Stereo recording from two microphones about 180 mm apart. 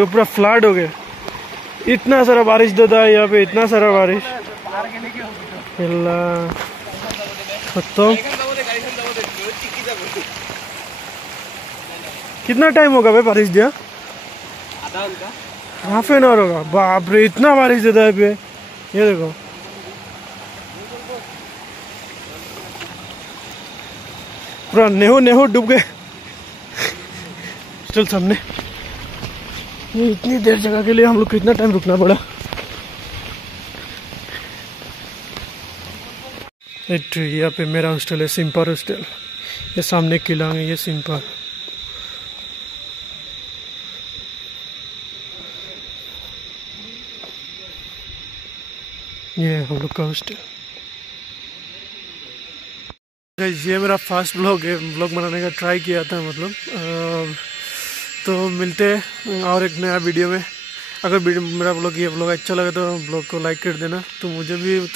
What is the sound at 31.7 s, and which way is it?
Speech, 25° left (ahead or behind).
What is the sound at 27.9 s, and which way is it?
A man's voice, 5° left (ahead or behind).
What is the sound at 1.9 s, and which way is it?
Speech, 5° left (ahead or behind).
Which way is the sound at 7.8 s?
10° left (ahead or behind).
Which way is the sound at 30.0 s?
20° left (ahead or behind).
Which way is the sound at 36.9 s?
5° left (ahead or behind).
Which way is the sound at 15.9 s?
10° left (ahead or behind).